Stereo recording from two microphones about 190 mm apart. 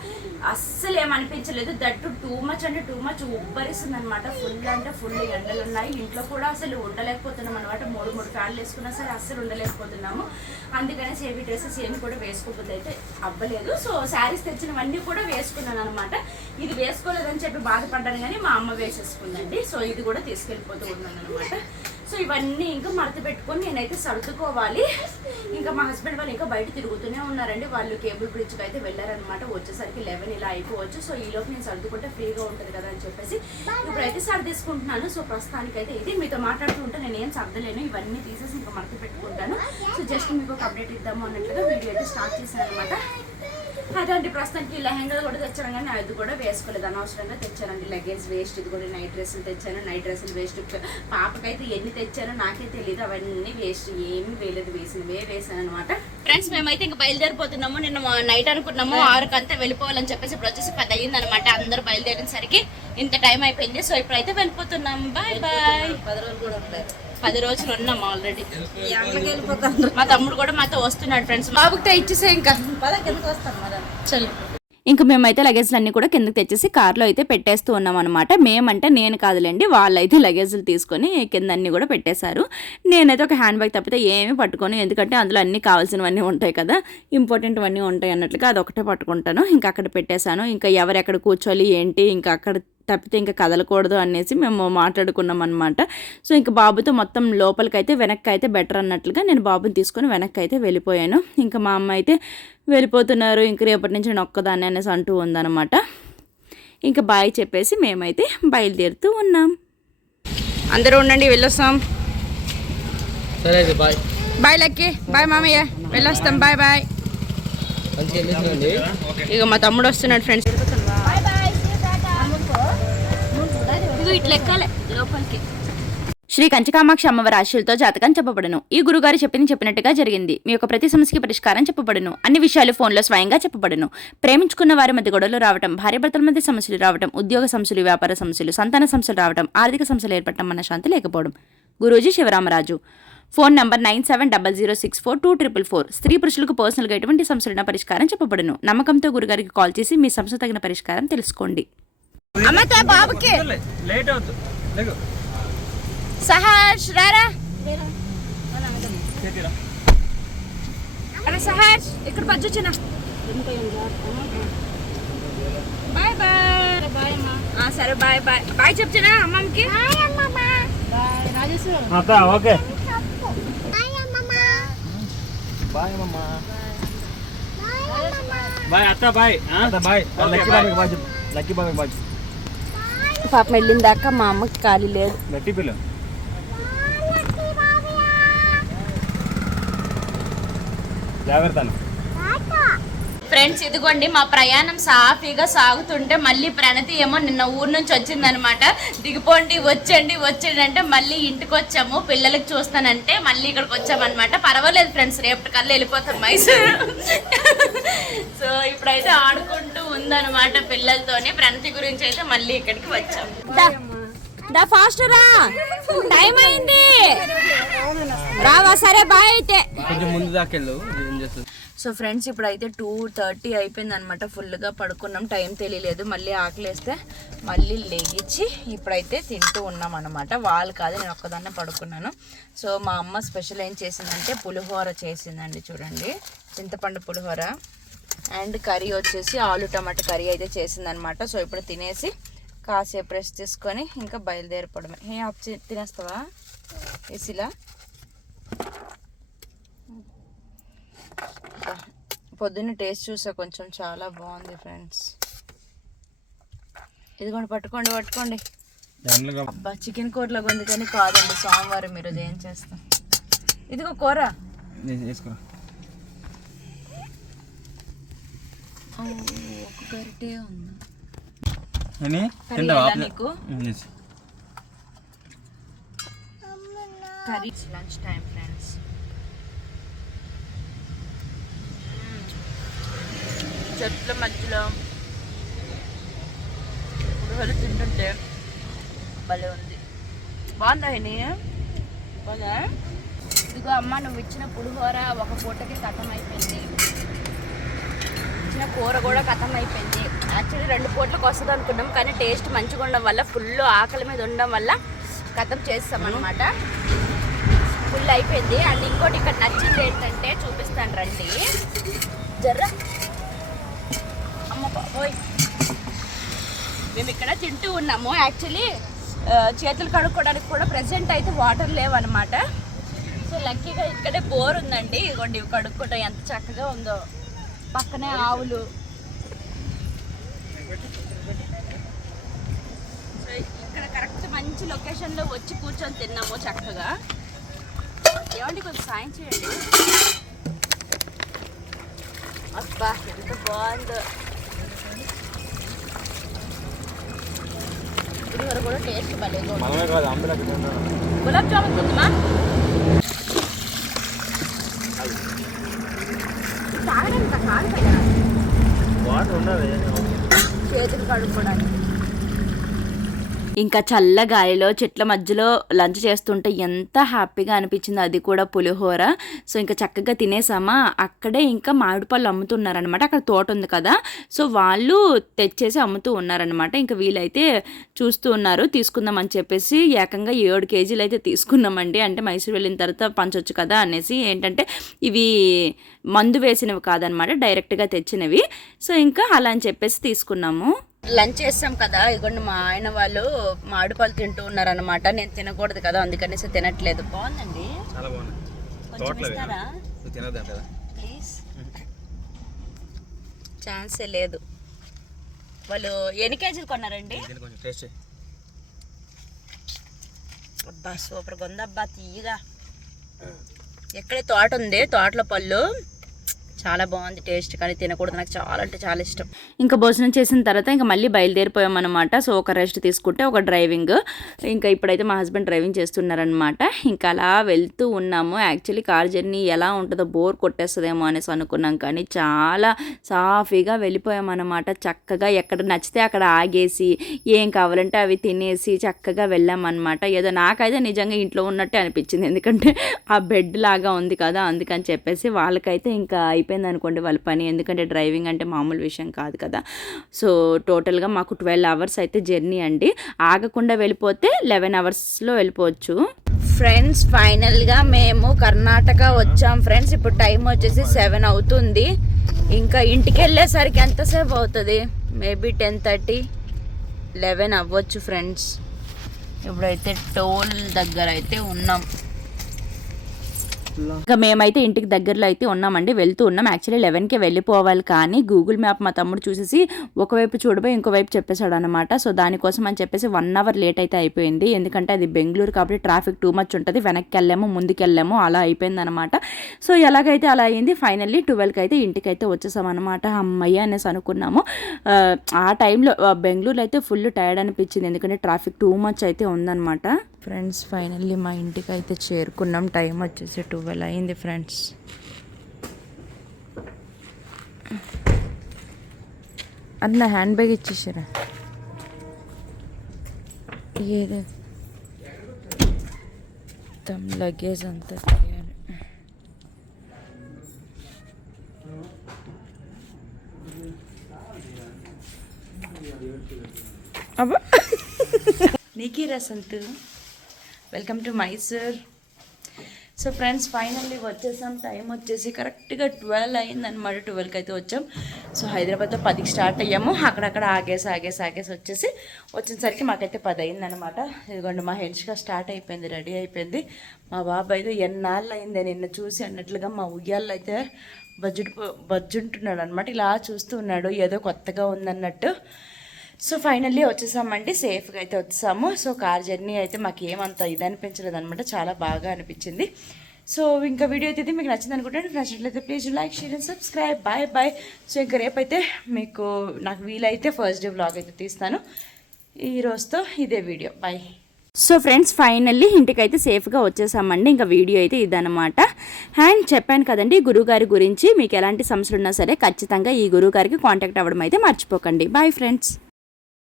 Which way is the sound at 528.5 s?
Centre (ahead or behind).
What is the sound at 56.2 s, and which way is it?
A woman's voice, centre (ahead or behind).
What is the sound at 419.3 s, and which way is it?
Speech, 15° left (ahead or behind).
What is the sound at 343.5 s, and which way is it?
Speech, 5° right (ahead or behind).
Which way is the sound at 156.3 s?
Centre (ahead or behind).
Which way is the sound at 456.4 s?
10° right (ahead or behind).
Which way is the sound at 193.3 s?
Centre (ahead or behind).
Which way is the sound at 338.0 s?
Centre (ahead or behind).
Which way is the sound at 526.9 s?
5° right (ahead or behind).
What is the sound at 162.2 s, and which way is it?
Speech, 20° right (ahead or behind).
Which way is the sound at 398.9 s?
10° right (ahead or behind).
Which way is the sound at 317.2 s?
5° right (ahead or behind).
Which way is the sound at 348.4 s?
5° right (ahead or behind).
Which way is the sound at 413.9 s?
Centre (ahead or behind).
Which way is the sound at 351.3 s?
5° right (ahead or behind).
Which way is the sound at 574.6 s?
20° left (ahead or behind).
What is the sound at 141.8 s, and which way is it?
A woman's voice, 5° left (ahead or behind).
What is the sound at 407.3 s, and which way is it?
Speech, 20° right (ahead or behind).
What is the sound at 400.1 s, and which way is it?
Speech, 15° right (ahead or behind).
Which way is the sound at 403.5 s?
5° left (ahead or behind).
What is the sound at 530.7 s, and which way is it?
A woman's voice, centre (ahead or behind).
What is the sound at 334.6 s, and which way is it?
Speech, 5° right (ahead or behind).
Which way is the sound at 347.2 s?
10° left (ahead or behind).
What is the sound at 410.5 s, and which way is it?
Speech, centre (ahead or behind).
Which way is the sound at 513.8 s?
25° left (ahead or behind).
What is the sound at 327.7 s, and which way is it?
Speech, 10° right (ahead or behind).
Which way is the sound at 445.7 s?
10° left (ahead or behind).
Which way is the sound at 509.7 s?
15° left (ahead or behind).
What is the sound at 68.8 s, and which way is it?
A woman's voice, 25° right (ahead or behind).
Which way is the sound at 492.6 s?
15° left (ahead or behind).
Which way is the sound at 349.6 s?
25° right (ahead or behind).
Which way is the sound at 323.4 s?
Centre (ahead or behind).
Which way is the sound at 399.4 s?
5° left (ahead or behind).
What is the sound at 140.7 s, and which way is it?
Speech, 15° left (ahead or behind).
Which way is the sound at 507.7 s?
5° left (ahead or behind).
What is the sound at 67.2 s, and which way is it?
A woman's voice, centre (ahead or behind).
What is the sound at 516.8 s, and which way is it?
Speech, 20° left (ahead or behind).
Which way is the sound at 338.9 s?
Centre (ahead or behind).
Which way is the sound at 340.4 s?
60° right (ahead or behind).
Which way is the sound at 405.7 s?
5° left (ahead or behind).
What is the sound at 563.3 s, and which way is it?
A woman's voice, 5° right (ahead or behind).